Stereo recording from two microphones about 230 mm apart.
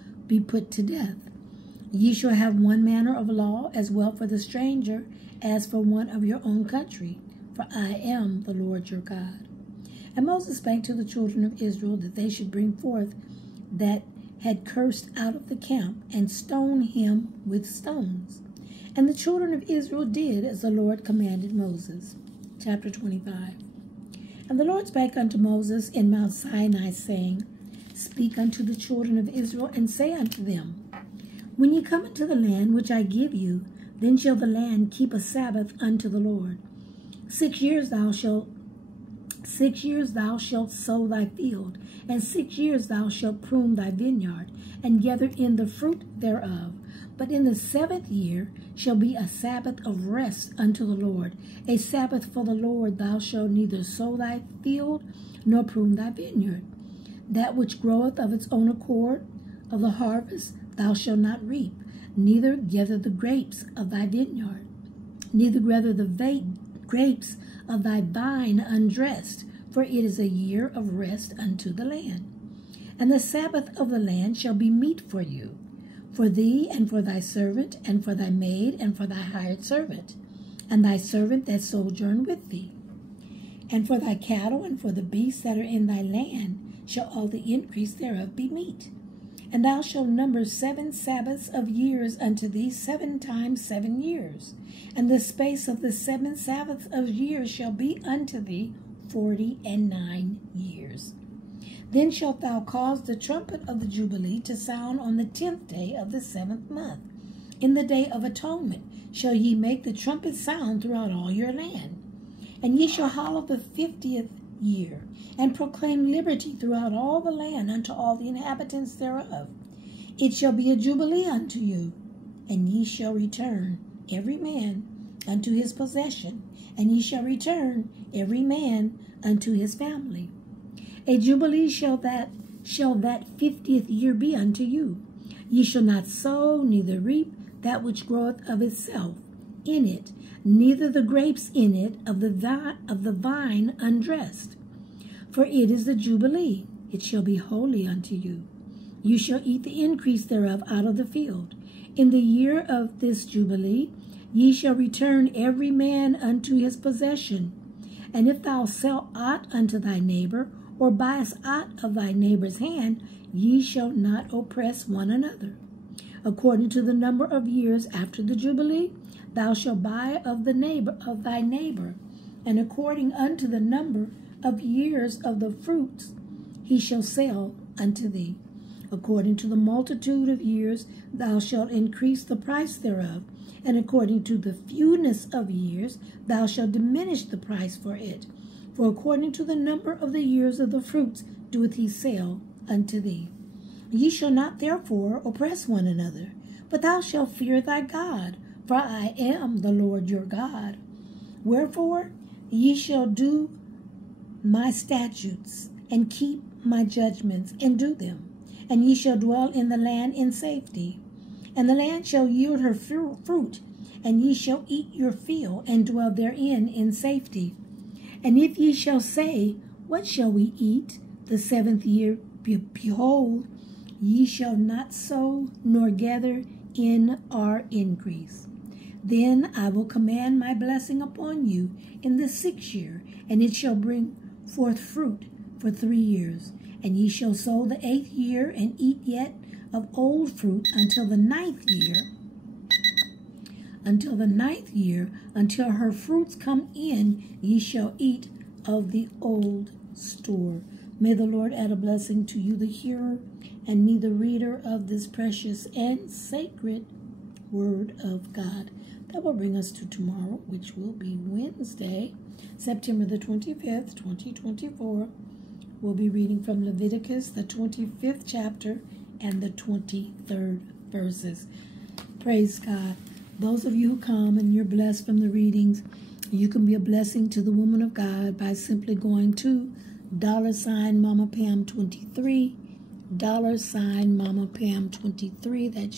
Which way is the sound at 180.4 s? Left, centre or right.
Centre.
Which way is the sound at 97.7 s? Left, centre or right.
Left.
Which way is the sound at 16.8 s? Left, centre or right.
Centre.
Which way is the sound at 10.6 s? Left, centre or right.
Centre.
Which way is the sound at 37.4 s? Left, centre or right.
Centre.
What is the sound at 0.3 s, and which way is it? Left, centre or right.
A woman's voice, centre.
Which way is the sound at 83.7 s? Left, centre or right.
Left.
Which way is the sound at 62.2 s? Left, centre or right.
Centre.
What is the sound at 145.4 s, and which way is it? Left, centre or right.
A woman's voice, centre.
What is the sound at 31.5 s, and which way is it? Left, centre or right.
A woman's voice, centre.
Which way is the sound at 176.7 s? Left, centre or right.
Centre.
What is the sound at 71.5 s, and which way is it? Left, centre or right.
A woman's voice, centre.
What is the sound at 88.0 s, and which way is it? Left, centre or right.
A woman's voice, left.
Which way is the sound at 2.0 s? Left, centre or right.
Centre.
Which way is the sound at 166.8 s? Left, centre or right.
Centre.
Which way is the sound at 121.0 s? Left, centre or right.
Centre.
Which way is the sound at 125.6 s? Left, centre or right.
Centre.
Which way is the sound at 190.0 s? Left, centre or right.
Centre.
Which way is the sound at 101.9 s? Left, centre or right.
Left.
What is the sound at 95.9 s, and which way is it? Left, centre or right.
A woman's voice, left.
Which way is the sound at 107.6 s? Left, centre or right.
Left.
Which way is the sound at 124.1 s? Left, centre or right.
Right.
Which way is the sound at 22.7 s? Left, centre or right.
Centre.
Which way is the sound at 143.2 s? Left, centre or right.
Centre.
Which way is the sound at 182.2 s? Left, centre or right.
Centre.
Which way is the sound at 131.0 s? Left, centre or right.
Centre.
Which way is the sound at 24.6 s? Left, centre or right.
Centre.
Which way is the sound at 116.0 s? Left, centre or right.
Right.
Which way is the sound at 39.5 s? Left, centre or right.
Centre.